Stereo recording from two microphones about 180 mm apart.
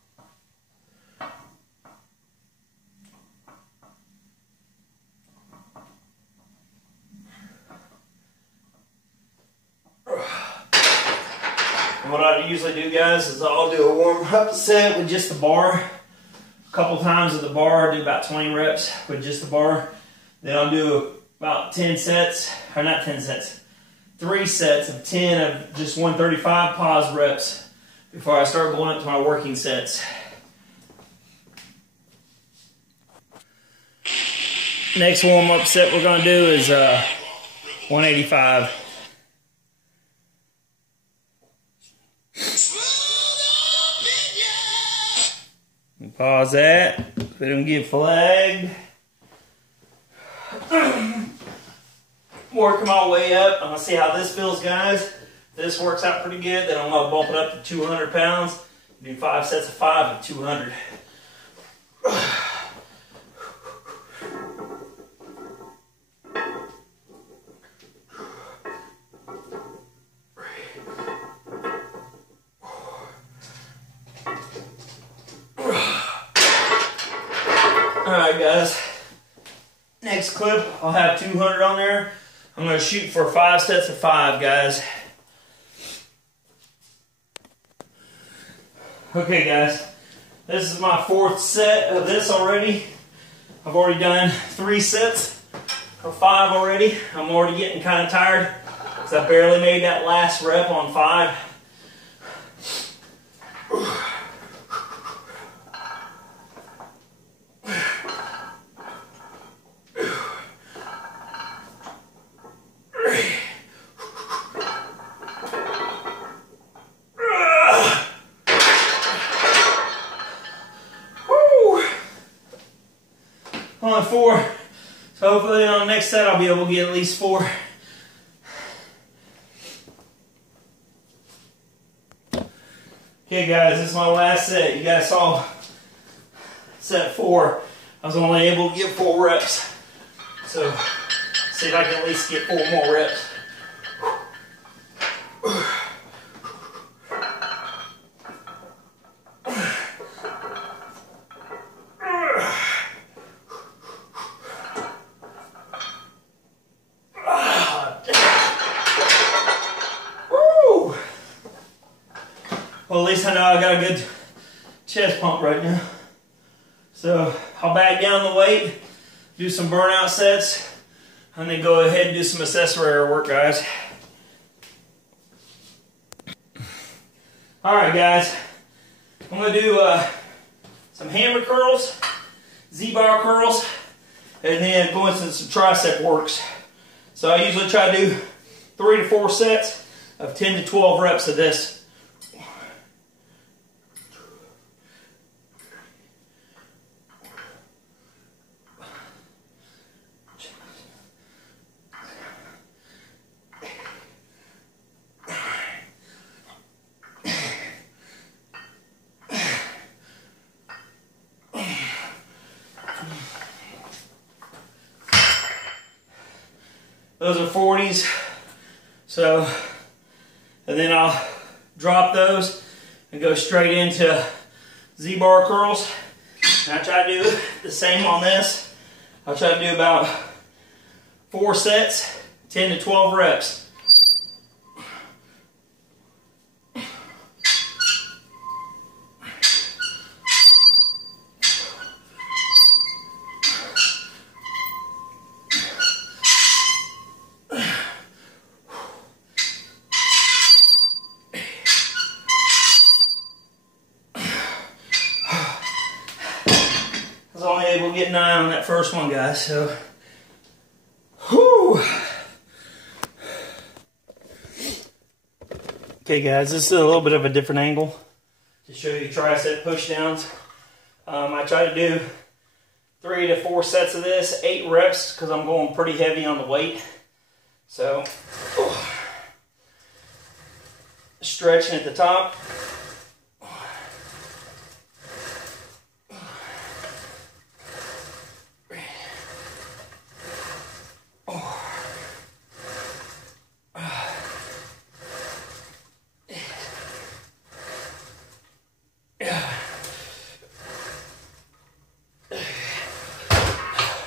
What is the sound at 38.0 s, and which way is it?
Speech, 90° left.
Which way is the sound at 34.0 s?
40° left (ahead or behind).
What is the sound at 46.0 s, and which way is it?
Speech, 55° left (ahead or behind).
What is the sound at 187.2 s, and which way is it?
Speech, centre (ahead or behind).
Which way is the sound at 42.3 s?
60° left (ahead or behind).